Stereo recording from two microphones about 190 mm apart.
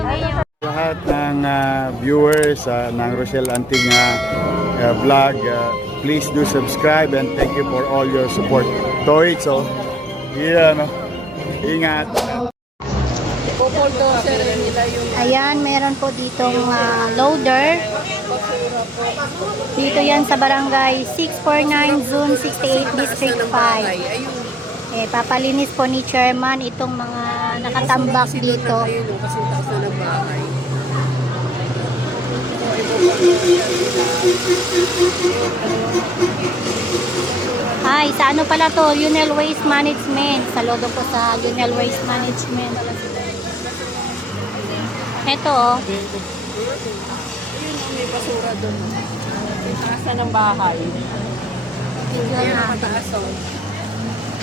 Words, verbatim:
Lahat ng uh, viewers uh, ng Rochelle Anting uh, uh, vlog, uh, please do subscribe and thank you for all your support. Toy, so, yeah, no? Ingat. Ayan, meron po ditong uh, loader. Dito yan sa barangay six forty-nine, Zone sixty-eight, District five. Eh, papalinis po ni Chairman itong mga nakatambak dito. Ay, sa ano pala to? Lunel Waste Management. Saludo po sa Lunel Waste Management. Ito oh. May basura doon. Yung taas ng bahay. Tingnan natin.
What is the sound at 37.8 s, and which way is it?
Speech, centre (ahead or behind).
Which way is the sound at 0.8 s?
10° left (ahead or behind).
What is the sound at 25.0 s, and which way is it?
A woman's voice, 10° right (ahead or behind).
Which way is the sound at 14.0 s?
55° right (ahead or behind).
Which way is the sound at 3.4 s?
Centre (ahead or behind).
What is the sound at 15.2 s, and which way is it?
Speech, 15° right (ahead or behind).